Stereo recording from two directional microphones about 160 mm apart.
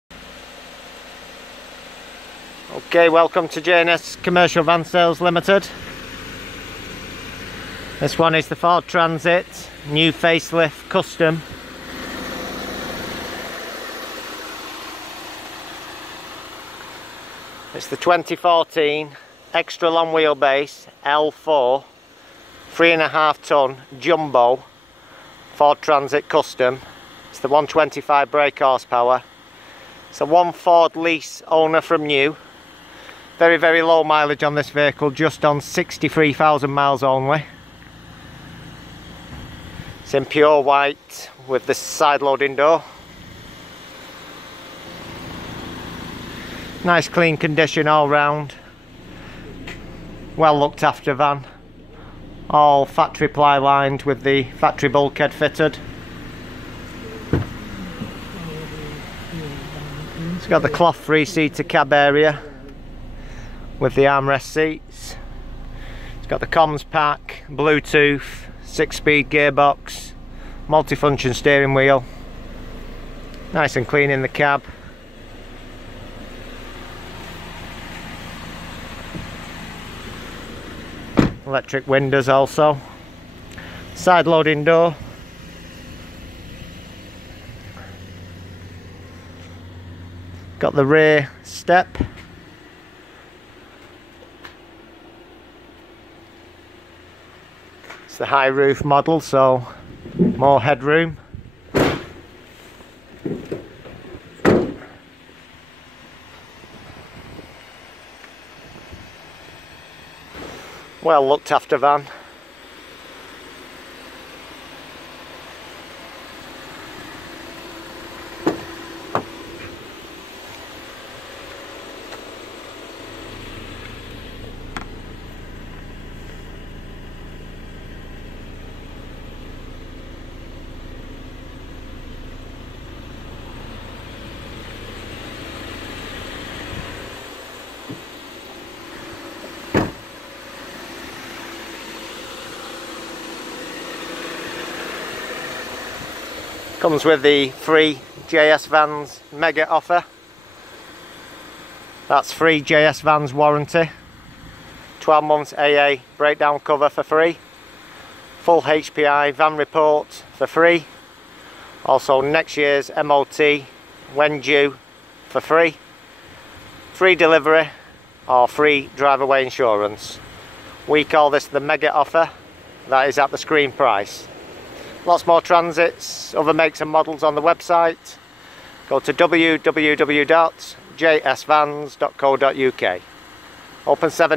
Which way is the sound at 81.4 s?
10° right (ahead or behind).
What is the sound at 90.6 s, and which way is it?
Speech, 5° right (ahead or behind).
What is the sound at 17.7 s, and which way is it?
Speech, centre (ahead or behind).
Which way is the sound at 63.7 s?
Centre (ahead or behind).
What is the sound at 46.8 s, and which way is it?
Speech, 5° right (ahead or behind).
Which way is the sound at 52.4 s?
5° right (ahead or behind).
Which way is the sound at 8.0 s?
Centre (ahead or behind).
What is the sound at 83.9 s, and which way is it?
Speech, centre (ahead or behind).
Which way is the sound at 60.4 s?
Centre (ahead or behind).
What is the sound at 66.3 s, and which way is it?
Speech, 5° left (ahead or behind).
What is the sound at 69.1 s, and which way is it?
Speech, centre (ahead or behind).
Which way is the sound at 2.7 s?
Centre (ahead or behind).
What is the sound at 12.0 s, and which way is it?
Vehicle, 15° right (ahead or behind).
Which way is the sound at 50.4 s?
5° right (ahead or behind).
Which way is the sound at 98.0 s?
5° right (ahead or behind).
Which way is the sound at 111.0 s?
5° right (ahead or behind).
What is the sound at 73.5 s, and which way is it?
Speech, centre (ahead or behind).